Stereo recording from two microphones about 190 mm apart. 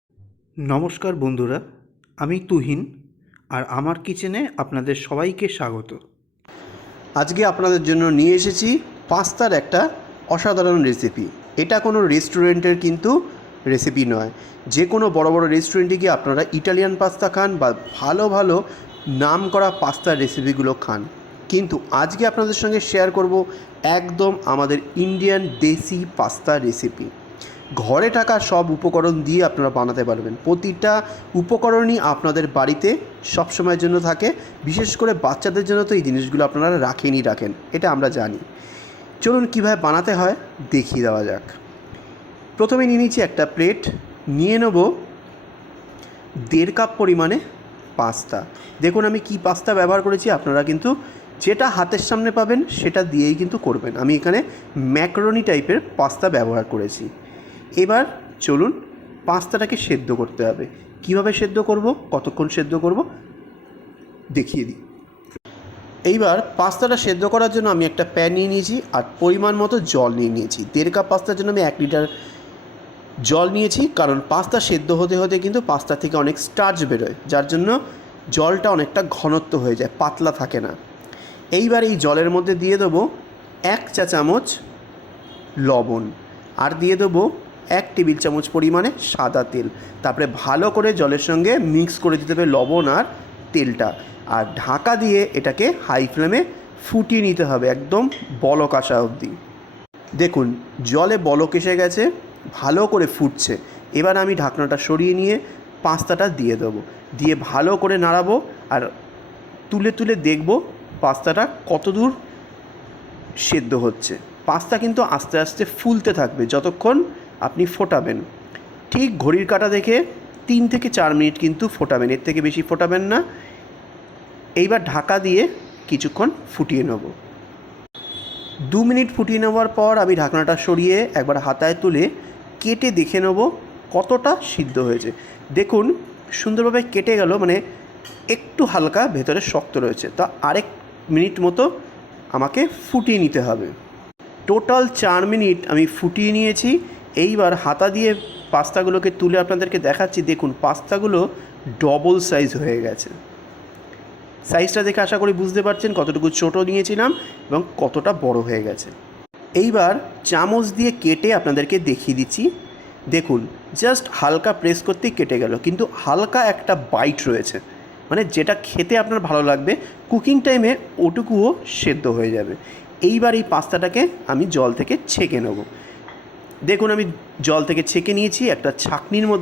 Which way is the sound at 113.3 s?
10° left (ahead or behind).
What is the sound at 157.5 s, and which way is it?
A man's voice, 5° left (ahead or behind).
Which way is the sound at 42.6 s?
10° left (ahead or behind).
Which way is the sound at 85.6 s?
15° left (ahead or behind).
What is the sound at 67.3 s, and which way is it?
Speech, 15° left (ahead or behind).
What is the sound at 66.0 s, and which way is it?
Speech, 20° left (ahead or behind).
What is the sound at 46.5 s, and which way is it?
A woman's voice, 15° left (ahead or behind).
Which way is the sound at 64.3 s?
10° left (ahead or behind).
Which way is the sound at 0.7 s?
10° left (ahead or behind).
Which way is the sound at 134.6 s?
10° left (ahead or behind).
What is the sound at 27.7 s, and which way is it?
Speech, 15° left (ahead or behind).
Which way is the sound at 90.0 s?
15° left (ahead or behind).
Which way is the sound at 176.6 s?
10° left (ahead or behind).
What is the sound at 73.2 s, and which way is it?
Speech, 20° left (ahead or behind).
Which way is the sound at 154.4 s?
5° left (ahead or behind).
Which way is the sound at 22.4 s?
15° left (ahead or behind).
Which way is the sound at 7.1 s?
15° left (ahead or behind).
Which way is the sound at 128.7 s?
15° left (ahead or behind).